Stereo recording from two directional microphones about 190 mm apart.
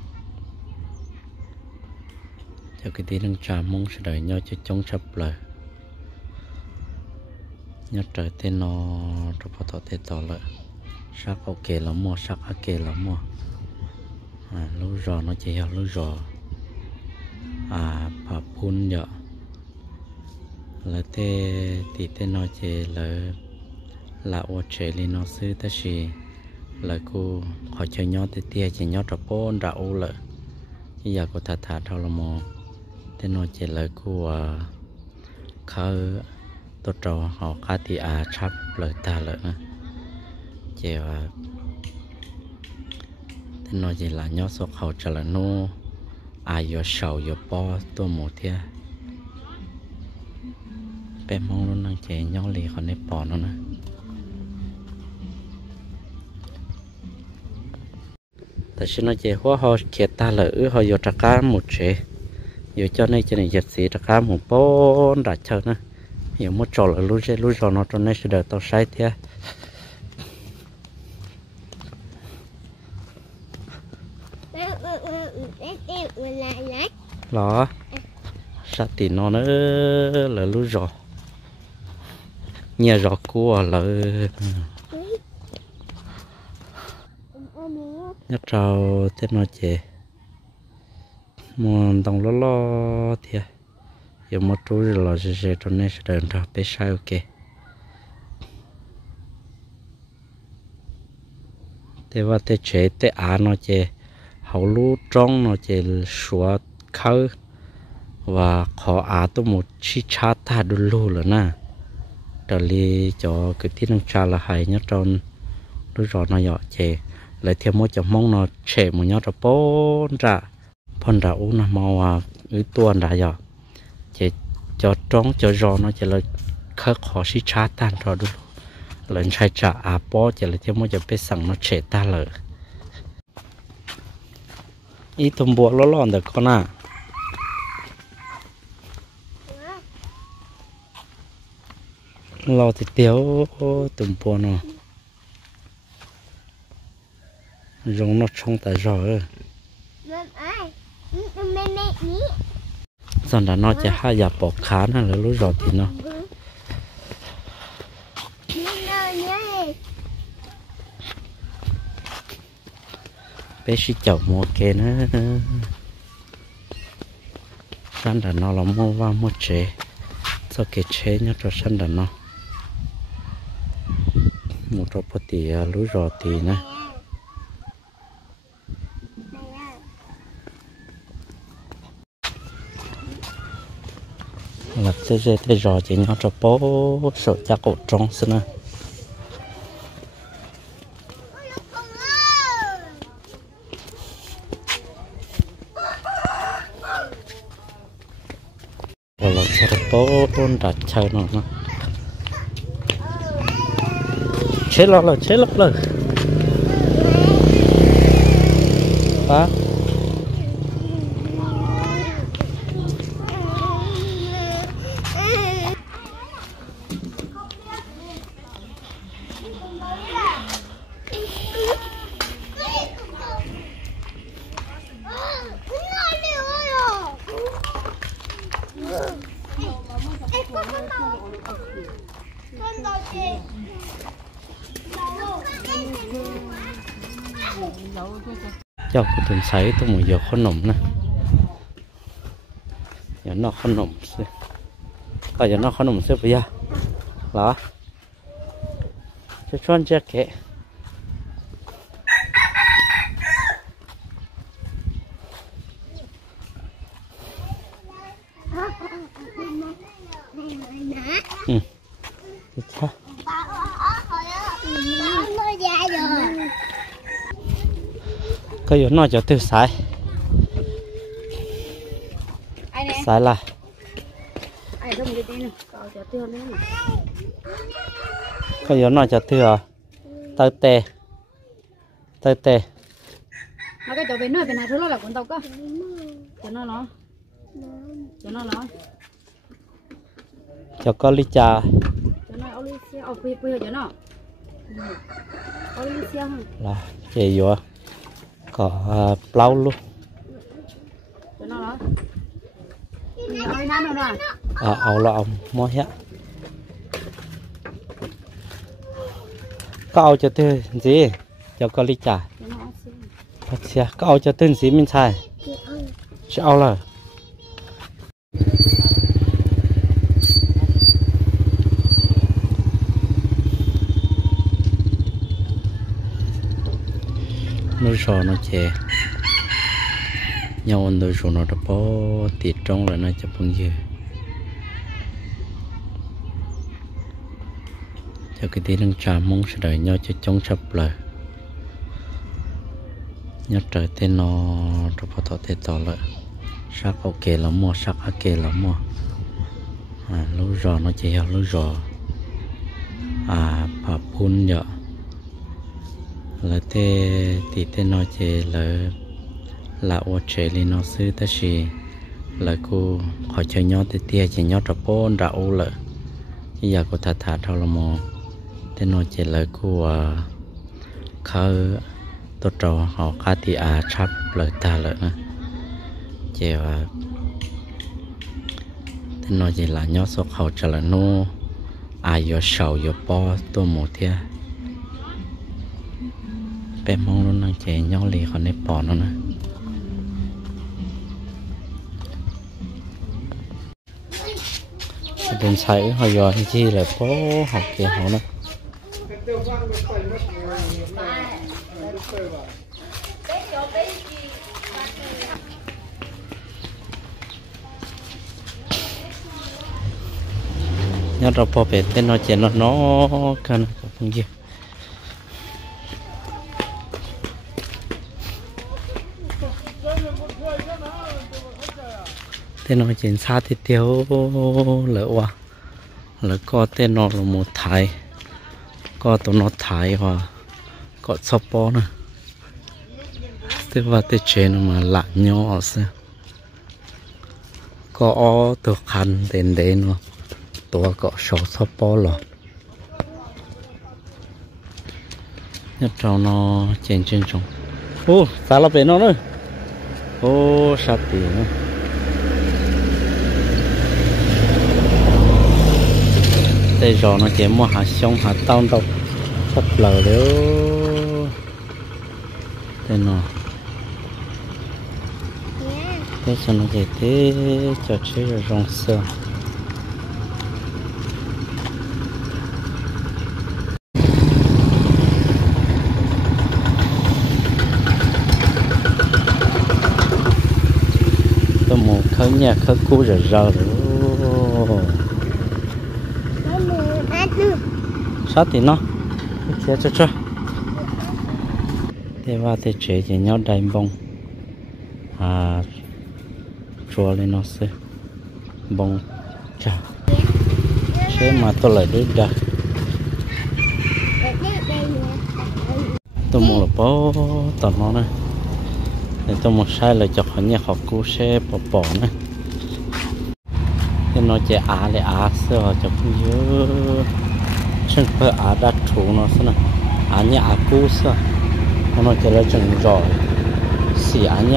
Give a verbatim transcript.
cho cái tí nâng trà mông sẽ đợi nhau cho chống chấp lời nhớ trời tên nó rồi bắt đầu tên tỏ lợi sắc ok lắm mua sắc ok lắm mua à lúc rò nó chỉ học lúc rò à bà phun vậy là tê thì tên nó chỉ là là ô chế li nó sư ta chỉ là cô họ chơi nhau thì tia chỉ nhau trò bôn đã ô lợi bây giờ cô thà thà thao là mò tên nó chỉ là cô khá tốt trò họ khá thì à chắp lời ta lợi nữa chỉ tên nó chỉ là nhau số họ trả là nó à yo sầu yo po tôi một thia bé mong luôn năng chế nhau lì họ nếp bỏ nó nữa tại sao nó chế hóa họ chế ta lợi họ yo trả cá một chế yo cho nên cho nên giật xí trả cá một bốn đã chơi nữa hiểu một trò là lúa chế lúa trò nó trong này sẽ đợi tao sai thia đó sát thì nó nữa là lúa rò nhà rò cua là nhất trâu thế nó chè muốn đồng lo lo thì giờ một chú là sẽ sẽ trong này sẽ đợi ra bé sai ok thế và thế chế thế á nó chè hậu lúa trong nó chè xóa khơi và khó á tôi một chi chát ta đôi lô rồi nè trở đi cho cái tiếng cha là hay nhất trong đôi giò nó nhỏ chè lại thêm một chấm mông nó chè một nhát bốn ra phong ra uống nó màu à ứ tuôn đã giờ chè cho trống cho giò nó chè là khơi khó chi chát tan rồi đôi lần sai trả à bó chè lại thêm một chấm bé sẵn nó chè ta lợi ý tôm bùa ló lòn được con à lo thì tiêu tôm bùa nó giống nó trong tại rồi xong đã nó chỉ hai giờ bỏ khá là lúc rồi thì nó bé sĩ chậu mua kê nữa sẵn đã nó là mua vào mua chế sau cái chế nhá cho sẵn đã nó một trò bó tì lúa rò tì nè là thế thế thế rò chỉ nhá cho bó sợ cha cổ trong xin nè là sao bố luôn đặt chơi nó nó chết lắm rồi chết lắm rồi á cho cái thùng sấy tôi muốn giờ con nồng nè giờ nó con nồng xí bây giờ nó con nồng xí bây giờ đó cho chọn chắc kệ ừ chắc cái nó cho tiêu xài xài là cái nó cho tiêu à tao tè tê tê nó cái chỗ bên nơi bên này thôi là con tàu cơ cho nó nó cho nó nó cho con ly trà cho nó ly xe ở quê quê cho nó ly xe là gì vậy có plau luôn cho nó nó à ao lo ông mua hết cao cho tôi gì cho con ly trà thật xe cao cho tên gì mình xài sẽ ao là nó sò nó chè nhau anh đôi sò nó đã bỏ tiệt trong lại nó chụp bằng gì cho cái tí đang trà mong sẽ đợi nhau cho chống chập lại nhớ trời tên nó rồi bắt đầu tên tỏ lại sắc ok là mua sắc ok là mua à lúc rồi nó chỉ hiểu lúc rồi à bà phun vậy là thế thì tên nó chỉ là là ở trẻ thì nó sư ta chỉ là cô họ chơi nhau thì tia chỉ nhau trò bón rau là bây giờ cô thà thà thôi là mò tên nó chỉ là cô khơi tôi trò họ khá thì à chắp lời ta lợi nè chỉ là tên nó chỉ là nhau số họ trở lại nó à vô sầu vô po tôi một thia bé mong nó đang chạy nhau lì còn nếp bỏ nó nè bên sấy họ giờ thì chi là có học kia họ nè nhớ rồi bỏ về tên nó chạy nó nó cần không gì tên nó trên xa thì tiêu lỡ quá lỡ có tên nó là một thái có tụi nó thái hoặc có sắp bó nè thế và tên trên mà lạ nhỏ xe có từ khăn đến đến mà tụi có số sắp bó rồi nhất trong nó trên trên trong ô xa là bên nó nữa ô sắp thì nữa đây rồi nó chỉ mua hạt xong hạt tao đâu sắp lờ nếu đây nó thế cho nó chỉ thế cho chơi rồi rong sơ tôi một khởi nhà khởi cú rồi rồi sát thì nó chết cho cho thế và thế chế chỉ nhau đánh bông à chua lên nó sẽ bông chả chế mà tôi lại đứt ra tôi mua là bó tao nó này để tôi một sai là cho họ nhà họ cú xe bỏ bỏ này thế nó chỉ á lại á sơ cho cũng nhớ chân phải á đặt chủ nó xem nào á nhà á cú sơ nó chỉ là chân rồi xì á nhà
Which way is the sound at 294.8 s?
55° left (ahead or behind).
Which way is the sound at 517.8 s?
20° right (ahead or behind).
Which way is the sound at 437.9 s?
10° left (ahead or behind).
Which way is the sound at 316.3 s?
5° right (ahead or behind).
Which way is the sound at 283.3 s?
55° right (ahead or behind).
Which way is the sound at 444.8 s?
55° left (ahead or behind).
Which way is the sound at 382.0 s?
Centre (ahead or behind).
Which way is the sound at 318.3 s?
55° right (ahead or behind).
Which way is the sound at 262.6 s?
15° left (ahead or behind).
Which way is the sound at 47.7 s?
5° left (ahead or behind).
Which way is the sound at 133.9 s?
5° left (ahead or behind).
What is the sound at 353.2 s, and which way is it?
Speech, 10° left (ahead or behind).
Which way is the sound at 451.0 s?
55° right (ahead or behind).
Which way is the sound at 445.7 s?
Centre (ahead or behind).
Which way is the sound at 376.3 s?
Centre (ahead or behind).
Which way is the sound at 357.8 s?
5° left (ahead or behind).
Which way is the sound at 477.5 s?
25° left (ahead or behind).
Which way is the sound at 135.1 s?
Centre (ahead or behind).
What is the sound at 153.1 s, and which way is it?
Speech, 5° left (ahead or behind).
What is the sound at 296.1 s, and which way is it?
Speech, 10° right (ahead or behind).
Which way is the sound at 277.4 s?
60° left (ahead or behind).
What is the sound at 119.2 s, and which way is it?
Speech, centre (ahead or behind).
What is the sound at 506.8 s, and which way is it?
Speech, 5° right (ahead or behind).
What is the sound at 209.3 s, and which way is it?
Vehicle, 35° left (ahead or behind).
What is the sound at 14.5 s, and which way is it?
Speech, 10° left (ahead or behind).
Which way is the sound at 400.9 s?
55° right (ahead or behind).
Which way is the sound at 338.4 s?
Centre (ahead or behind).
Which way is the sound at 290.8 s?
5° right (ahead or behind).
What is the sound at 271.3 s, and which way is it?
Vehicle, centre (ahead or behind).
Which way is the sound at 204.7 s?
10° left (ahead or behind).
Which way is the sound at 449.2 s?
55° right (ahead or behind).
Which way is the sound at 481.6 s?
5° left (ahead or behind).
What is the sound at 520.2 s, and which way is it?
Speech, 30° right (ahead or behind).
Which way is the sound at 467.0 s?
Centre (ahead or behind).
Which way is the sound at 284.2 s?
20° right (ahead or behind).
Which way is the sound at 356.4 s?
5° left (ahead or behind).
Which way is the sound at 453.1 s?
60° right (ahead or behind).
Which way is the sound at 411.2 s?
Centre (ahead or behind).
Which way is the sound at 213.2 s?
30° left (ahead or behind).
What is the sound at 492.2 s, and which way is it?
Speech, centre (ahead or behind).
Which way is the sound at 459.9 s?
45° left (ahead or behind).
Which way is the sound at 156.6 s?
10° left (ahead or behind).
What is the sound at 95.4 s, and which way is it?
Speech, centre (ahead or behind).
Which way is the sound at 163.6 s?
10° left (ahead or behind).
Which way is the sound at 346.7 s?
10° left (ahead or behind).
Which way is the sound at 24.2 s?
5° left (ahead or behind).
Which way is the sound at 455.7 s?
40° left (ahead or behind).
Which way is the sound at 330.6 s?
Centre (ahead or behind).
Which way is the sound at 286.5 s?
10° right (ahead or behind).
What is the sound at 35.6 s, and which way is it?
Speech, centre (ahead or behind).